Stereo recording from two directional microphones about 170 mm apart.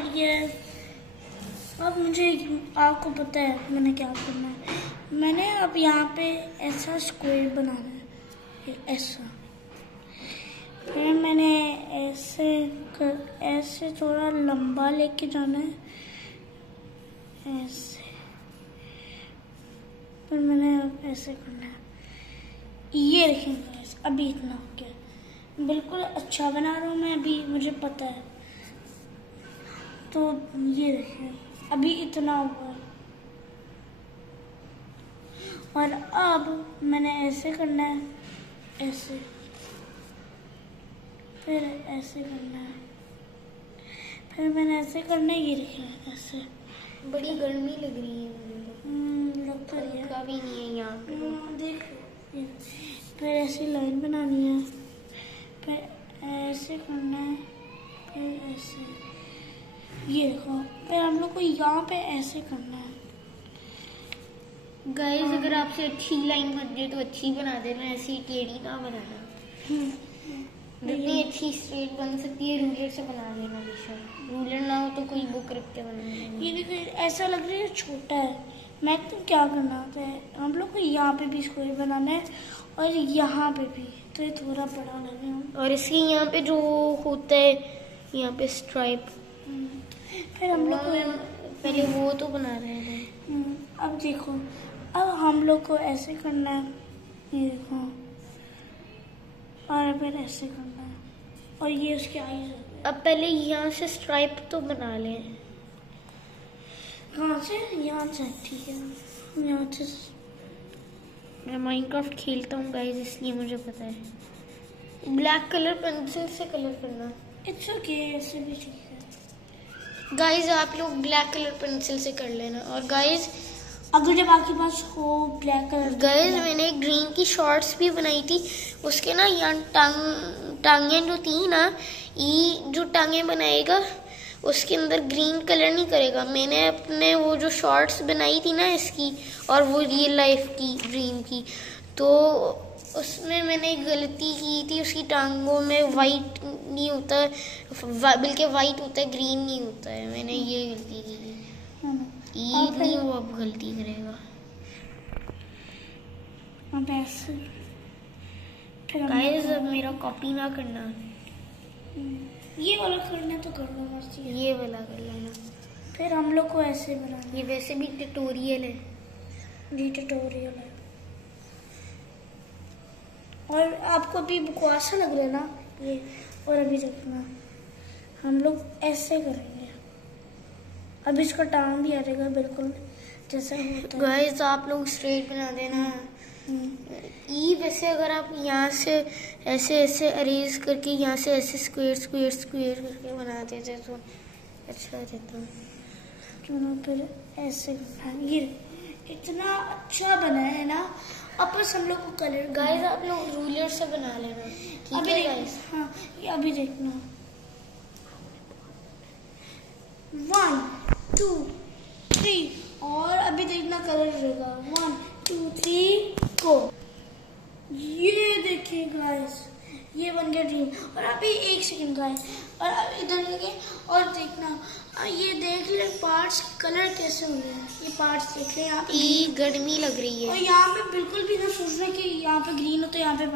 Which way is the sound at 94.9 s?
45° left (ahead or behind).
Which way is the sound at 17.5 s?
50° left (ahead or behind).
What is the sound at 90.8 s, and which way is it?
Speech, 10° right (ahead or behind).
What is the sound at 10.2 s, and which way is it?
Sniff, 60° left (ahead or behind).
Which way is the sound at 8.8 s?
60° left (ahead or behind).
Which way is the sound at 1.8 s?
80° left.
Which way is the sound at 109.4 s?
65° left (ahead or behind).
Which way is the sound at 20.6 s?
60° left (ahead or behind).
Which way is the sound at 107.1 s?
55° left (ahead or behind).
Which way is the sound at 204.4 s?
45° left (ahead or behind).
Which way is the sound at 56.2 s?
45° left (ahead or behind).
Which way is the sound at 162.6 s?
50° left (ahead or behind).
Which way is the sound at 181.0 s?
85° left.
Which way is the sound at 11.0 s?
40° left (ahead or behind).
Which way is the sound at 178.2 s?
85° left.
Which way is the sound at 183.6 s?
15° right (ahead or behind).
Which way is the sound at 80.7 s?
50° left (ahead or behind).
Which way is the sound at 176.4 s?
75° left (ahead or behind).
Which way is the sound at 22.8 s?
60° left (ahead or behind).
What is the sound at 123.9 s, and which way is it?
A woman's voice, 35° left (ahead or behind).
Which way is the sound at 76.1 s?
25° left (ahead or behind).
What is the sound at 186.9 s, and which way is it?
A woman's voice, 10° right (ahead or behind).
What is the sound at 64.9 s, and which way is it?
A woman's voice, 10° right (ahead or behind).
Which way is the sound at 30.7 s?
75° left (ahead or behind).